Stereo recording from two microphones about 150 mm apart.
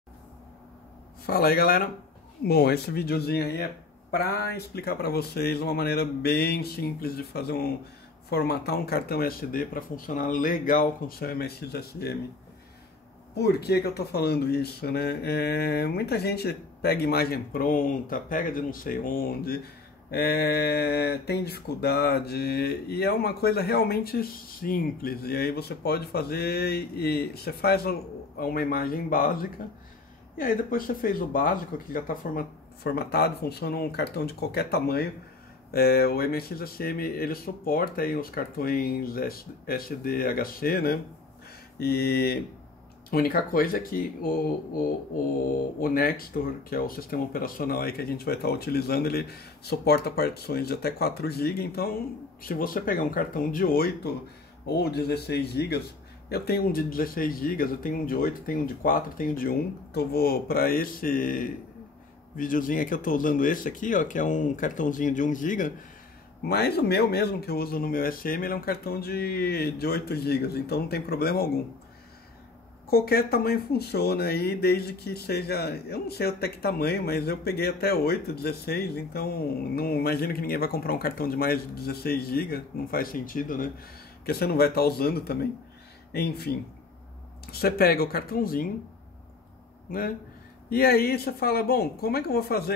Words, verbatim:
Fala aí, galera. Bom, esse videozinho aí é para explicar para vocês uma maneira bem simples de fazer um formatar um cartão S D para funcionar legal com seu M S X S M. Por que que eu tô falando isso, né? É, muita gente pega imagem pronta, pega de não sei onde, é, tem dificuldade, e é uma coisa realmente simples. E aí você pode fazer, e você faz uma imagem básica, e aí depois você fez o básico, que já está formatado, funciona um cartão de qualquer tamanho. É, o M S X S M ele suporta aí os cartões S D H C, né? E a única coisa é que o, o, o, o Nextor, que é o sistema operacional aí que a gente vai estar utilizando, ele suporta partições de até quatro gigas. Então, se você pegar um cartão de oito ou dezesseis gigas, eu tenho um de dezesseis gigas, eu tenho um de oito, tenho um de quatro, tenho um de um. Então vou para esse videozinho aqui, eu estou usando esse aqui, ó, que é um cartãozinho de um giga. Mas o meu mesmo, que eu uso no meu S M, ele é um cartão de, de oito gigas, então não tem problema algum. Qualquer tamanho funciona aí, desde que seja, eu não sei até que tamanho, mas eu peguei até oito, dezesseis, então não imagino que ninguém vai comprar um cartão de mais de dezesseis gigas, não faz sentido, né? Porque você não vai estar usando também. Enfim, você pega o cartãozinho, né? E aí você fala, bom, como é que eu vou fazer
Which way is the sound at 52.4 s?
75° left (ahead or behind).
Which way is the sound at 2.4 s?
90° left.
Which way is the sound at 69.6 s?
90° left.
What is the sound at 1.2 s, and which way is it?
Speech, 85° left.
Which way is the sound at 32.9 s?
90° left.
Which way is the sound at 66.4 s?
90° left.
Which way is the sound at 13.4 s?
90° left.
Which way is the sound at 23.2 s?
90° left.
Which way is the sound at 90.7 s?
90° left.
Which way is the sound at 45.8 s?
75° left (ahead or behind).